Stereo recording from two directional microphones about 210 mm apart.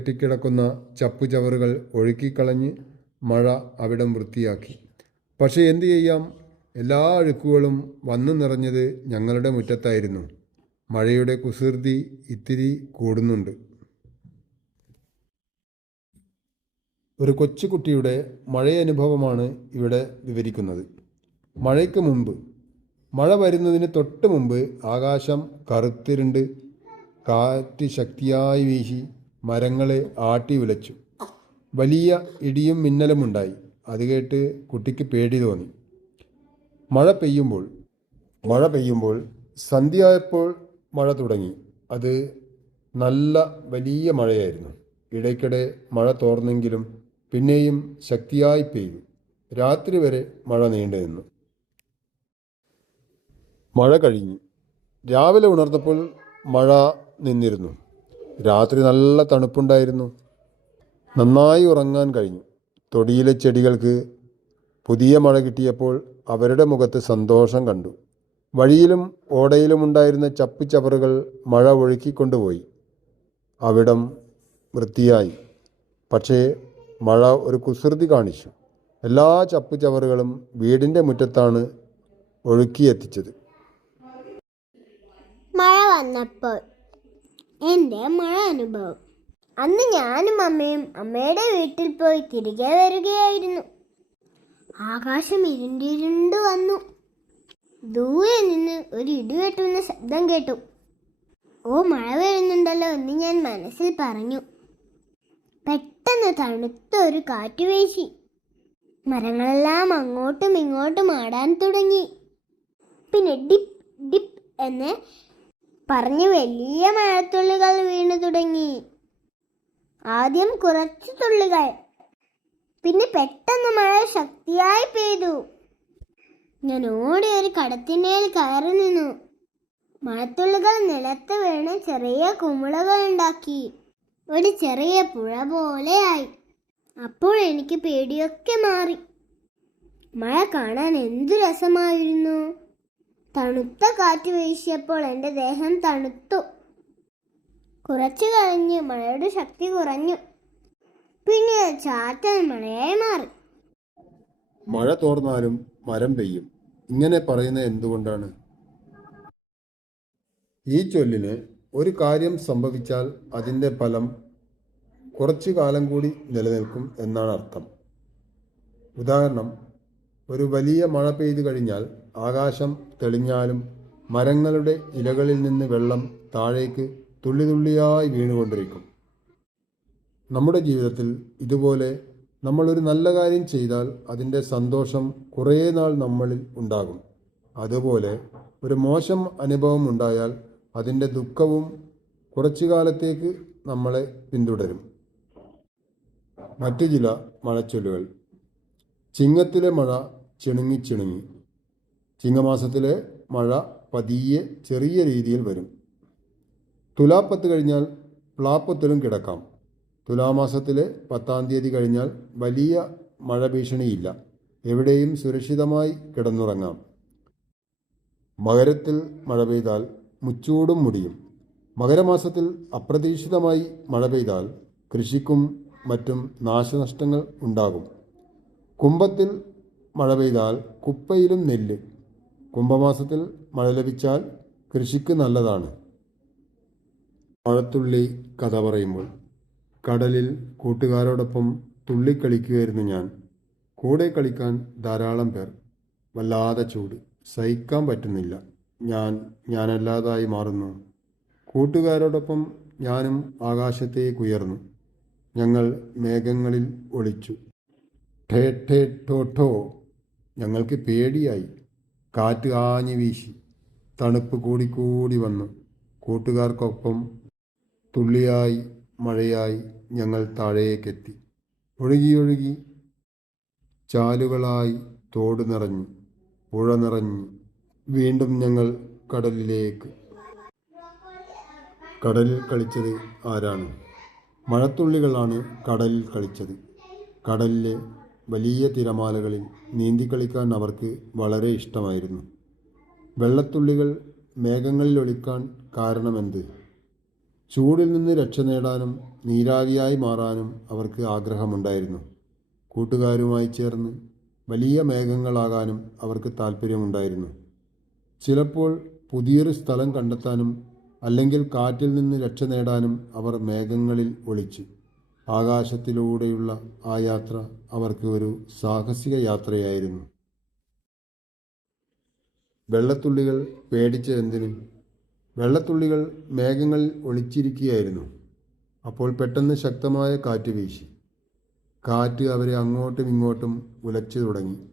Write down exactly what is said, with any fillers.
കെട്ടിക്കിടക്കുന്ന ചപ്പുചവറുകൾ ഒഴുക്കിക്കളഞ്ഞ് മഴ അവിടം വൃത്തിയാക്കി. പക്ഷേ എന്തു ചെയ്യാം, എല്ലാ അഴുക്കുകളും വന്നു നിറഞ്ഞത് ഞങ്ങളുടെ മുറ്റത്തായിരുന്നു. മഴയുടെ കുസൃതി ഇത്തിരി കൂടുന്നുണ്ട്. ഒരു കൊച്ചുകുട്ടിയുടെ മഴയനുഭവമാണ് ഇവിടെ വിവരിക്കുന്നത്. മഴയ്ക്ക് മുമ്പ്, മഴ വരുന്നതിന് തൊട്ട് മുമ്പ് ആകാശം കറുത്തിരുണ്ട്, കാറ്റ് ശക്തിയായി വീശി മരങ്ങളെ ആട്ടി ഉലച്ചു. വലിയ ഇടിയും മിന്നലുമുണ്ടായി. അത് കേട്ട് കുട്ടിക്ക് പേടി തോന്നി. മഴ പെയ്യുമ്പോൾ മഴ പെയ്യുമ്പോൾ സന്ധ്യയായപ്പോൾ മഴ തുടങ്ങി. അത് നല്ല വലിയ മഴയായിരുന്നു. ഇടയ്ക്കിടെ മഴ തോർന്നെങ്കിലും പിന്നെയും ശക്തിയായി പെയ്തു. രാത്രി വരെ മഴ നീണ്ടു നിന്നു. മഴ കഴിഞ്ഞു. രാവിലെ ഉണർന്നപ്പോൾ മഴ നിന്നിരുന്നു. രാത്രി നല്ല തണുപ്പുണ്ടായിരുന്നു. നന്നായി ഉറങ്ങാൻ കഴിഞ്ഞു. തൊടിയിലെ ചെടികൾക്ക് പുതിയ മഴ കിട്ടിയപ്പോൾ അവരുടെ മുഖത്ത് സന്തോഷം കണ്ടു. വഴിയിലും ഓടയിലുമുണ്ടായിരുന്ന ചപ്പുചവറുകൾ മഴ ഒഴുക്കിക്കൊണ്ടുപോയി. അവിടം വൃത്തിയായി. പക്ഷേ മഴ ഒരു കുസൃതി കാണിച്ചു. എല്ലാ ചപ്പുചവറുകളും വീടിൻ്റെ മുറ്റത്താണ് ഒഴുക്കിയെത്തിച്ചത്. മഴ വന്നപ്പോൾ എൻ്റെ മഴ അനുഭവം. അന്ന് ഞാനും അമ്മയും അമ്മയുടെ വീട്ടിൽ പോയി തിരികെ വരികയായിരുന്നു. ആകാശം ഇരുണ്ടിരുണ്ടു വന്നു. ദൂരെ നിന്ന് ഒരു ഇടിവെട്ടുന്ന ശബ്ദം കേട്ടു. ഓ, മഴ വരുന്നുണ്ടല്ലോ എന്ന് ഞാൻ മനസ്സിൽ പറഞ്ഞു. പെട്ടെന്ന് തണുത്ത ഒരു കാറ്റ് വീശി. മരങ്ങളെല്ലാം അങ്ങോട്ടും ഇങ്ങോട്ടും ആടാൻ തുടങ്ങി. പിന്നെ ഡിപ്പ് ഡിപ്പ് എന്ന് പറഞ്ഞ് വലിയ മഴത്തുള്ളികൾ വീണു തുടങ്ങി. ആദ്യം കുറച്ച് തുള്ളികൾ, പിന്നെ പെട്ടെന്ന് മഴ ശക്തിയായി പെയ്തു. ഞാൻ ഓടി ഒരു കടത്തിന്മേൽ കയറി നിന്നു. മഴത്തുള്ളികൾ നിലത്ത് വീണ് ചെറിയ കുമിളകൾ ഉണ്ടാക്കി. ഒരു ചെറിയ പുഴ പോലെയായി. അപ്പോൾ എനിക്ക് പേടിയൊക്കെ മാറി. മഴ കാണാൻ എന്തു രസമായിരുന്നു. തണുത്ത കാറ്റ് വീശിയപ്പോൾ എൻ്റെ ദേഹം തണുത്തു. കുറച്ചു കഴിഞ്ഞ് മഴയുടെ ശക്തി കുറഞ്ഞു. പിന്നെ ചാറ്റൽ മഴയായി മാറി. മഴ തോർന്നാലും മരം പെയ്യും. ഇങ്ങനെ പറയുന്നത് എന്തുകൊണ്ടാണ്? ഈ ചൊല്ലിന് ഒരു കാര്യം സംഭവിച്ചാൽ അതിൻ്റെ ഫലം കുറച്ചു കാലം കൂടി നിലനിൽക്കും എന്നാണ് അർത്ഥം. ഉദാഹരണം, ഒരു വലിയ മഴ പെയ്തു കഴിഞ്ഞാൽ ആകാശം തെളിഞ്ഞാലും മരങ്ങളുടെ ഇലകളിൽ നിന്ന് വെള്ളം താഴേക്ക് തുള്ളി തുള്ളിയായി വീണുകൊണ്ടിരിക്കും. നമ്മുടെ ജീവിതത്തിൽ ഇതുപോലെ നമ്മളൊരു നല്ല കാര്യം ചെയ്താൽ അതിൻ്റെ സന്തോഷം കുറേ നാൾ നമ്മളിൽ ഉണ്ടാകും. അതുപോലെ ഒരു മോശം അനുഭവം ഉണ്ടായാൽ അതിൻ്റെ ദുഃഖവും കുറച്ചു കാലത്തേക്ക് നമ്മളെ പിന്തുടരും. മറ്റു ചില മഴച്ചൊല്ലുകൾ. ചിങ്ങത്തിലെ മഴ ചിണുങ്ങി ചിണുങ്ങി. ചിങ്ങമാസത്തിലെ മഴ പതിയെ ചെറിയ രീതിയിൽ വരും. തുലാപ്പത്ത് കഴിഞ്ഞാൽ പ്ലാപ്പത്തിലും കിടക്കാം. തുലാമാസത്തിലെ പത്താം തീയതി കഴിഞ്ഞാൽ വലിയ മഴ ഭീഷണിയില്ല. എവിടെയും സുരക്ഷിതമായി കിടന്നുറങ്ങാം. മകരത്തിൽ മഴ പെയ്താൽ മുച്ചൂടും മുടിയും. മകരമാസത്തിൽ അപ്രതീക്ഷിതമായി മഴ പെയ്താൽ കൃഷിക്കും മറ്റും നാശനഷ്ടങ്ങൾ ഉണ്ടാകും. കുംഭത്തിൽ മഴ പെയ്താൽ കുപ്പയിലും നെല്ല്. കുംഭമാസത്തിൽ മഴ ലഭിച്ചാൽ കൃഷിക്ക് നല്ലതാണ്. മഴത്തുള്ളി കഥ പറയുമ്പോൾ. കടലിൽ കൂട്ടുകാരോടൊപ്പം തുള്ളിക്കളിക്കുകയായിരുന്നു ഞാൻ. കൂടെ കളിക്കാൻ ധാരാളം പേർ. വല്ലാതെ ചൂട്, സഹിക്കാൻ പറ്റുന്നില്ല. ഞാൻ ഞാനല്ലാതായി മാറുന്നു. കൂട്ടുകാരോടൊപ്പം ഞാനും ആകാശത്തേക്കുയർന്നു. ഞങ്ങൾ മേഘങ്ങളിൽ ഒളിച്ചു. ഠേ ഠേ ഠോ ഠോ. ഞങ്ങൾക്ക് പേടിയായി. കാറ്റ് ആഞ്ഞു വീശി. തണുപ്പ് കൂടിക്കൂടി വന്നു. കൂട്ടുകാർക്കൊപ്പം തുള്ളിയായി മഴയായി ഞങ്ങൾ താഴേക്കെത്തി. ഒഴുകിയൊഴുകി ചാലുകളായി തോട് നിറഞ്ഞു, പുഴ നിറഞ്ഞു. വീണ്ടും ഞങ്ങൾ കടലിലേക്ക്. കടലിൽ കളിച്ചത് ആരാണ്? മഴത്തുള്ളികളാണ് കടലിൽ കളിച്ചത്. കടലിലെ വലിയ തിരമാലകളിൽ നീന്തിക്കളിക്കാൻ അവർക്ക് വളരെ ഇഷ്ടമായിരുന്നു. വെള്ളത്തുള്ളികൾ മേഘങ്ങളിൽ ഒളിക്കാൻ കാരണമെന്ത്? ചൂടിൽ നിന്ന് രക്ഷ നേടാനും നീരാവിയായി മാറാനും അവർക്ക് ആഗ്രഹമുണ്ടായിരുന്നു. കൂട്ടുകാരുമായി ചേർന്ന് വലിയ മേഘങ്ങളാകാനും അവർക്ക് താല്പര്യമുണ്ടായിരുന്നു. ചിലപ്പോൾ പുതിയൊരു സ്ഥലം കണ്ടെത്താനും അല്ലെങ്കിൽ കാറ്റിൽ നിന്ന് രക്ഷ നേടാനും അവർ മേഘങ്ങളിൽ ഒളിച്ചു. ആകാശത്തിലൂടെയുള്ള ആ യാത്ര അവർക്ക് ഒരു സാഹസിക യാത്രയായിരുന്നു. വെള്ളത്തുള്ളികൾ പേടിച്ചതെന്തിന്? വെള്ളത്തുള്ളികൾ മേഘങ്ങളിൽ ഒളിച്ചിരിക്കുകയായിരുന്നു. അപ്പോൾ പെട്ടെന്ന് ശക്തമായ കാറ്റ് വീശി. കാറ്റ് അവരെ അങ്ങോട്ടും ഇങ്ങോട്ടും ഉലച്ചു തുടങ്ങി.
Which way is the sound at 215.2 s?
20° right (ahead or behind).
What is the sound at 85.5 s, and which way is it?
A child's voice, 20° right (ahead or behind).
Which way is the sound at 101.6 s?
5° right (ahead or behind).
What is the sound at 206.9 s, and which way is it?
A man's voice, 20° right (ahead or behind).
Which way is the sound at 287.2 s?
25° right (ahead or behind).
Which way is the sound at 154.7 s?
25° right (ahead or behind).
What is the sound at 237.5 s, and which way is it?
A man's voice, 25° right (ahead or behind).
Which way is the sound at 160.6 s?
15° right (ahead or behind).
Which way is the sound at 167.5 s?
15° right (ahead or behind).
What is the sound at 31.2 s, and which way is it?
Throat clearing, 20° right (ahead or behind).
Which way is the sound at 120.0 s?
15° right (ahead or behind).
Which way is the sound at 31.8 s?
30° right (ahead or behind).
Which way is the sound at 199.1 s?
25° right (ahead or behind).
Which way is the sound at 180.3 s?
25° right (ahead or behind).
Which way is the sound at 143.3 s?
15° right (ahead or behind).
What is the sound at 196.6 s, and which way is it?
A man's voice, 20° right (ahead or behind).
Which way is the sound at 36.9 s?
30° right (ahead or behind).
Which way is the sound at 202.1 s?
25° right (ahead or behind).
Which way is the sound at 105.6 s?
15° right (ahead or behind).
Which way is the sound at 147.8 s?
20° right (ahead or behind).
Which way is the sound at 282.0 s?
20° right (ahead or behind).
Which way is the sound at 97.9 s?
10° right (ahead or behind).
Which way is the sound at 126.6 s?
20° right (ahead or behind).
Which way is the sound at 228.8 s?
20° right (ahead or behind).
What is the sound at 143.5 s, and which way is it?
A man's voice, 15° right (ahead or behind).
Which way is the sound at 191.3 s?
20° right (ahead or behind).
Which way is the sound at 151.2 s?
15° right (ahead or behind).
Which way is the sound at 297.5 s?
25° right (ahead or behind).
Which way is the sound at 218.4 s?
25° right (ahead or behind).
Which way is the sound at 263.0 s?
15° right (ahead or behind).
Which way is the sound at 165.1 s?
15° right (ahead or behind).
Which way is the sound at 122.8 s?
10° right (ahead or behind).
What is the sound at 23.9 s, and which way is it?
A man's voice, 30° right (ahead or behind).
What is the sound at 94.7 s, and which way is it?
A child's voice, 10° right (ahead or behind).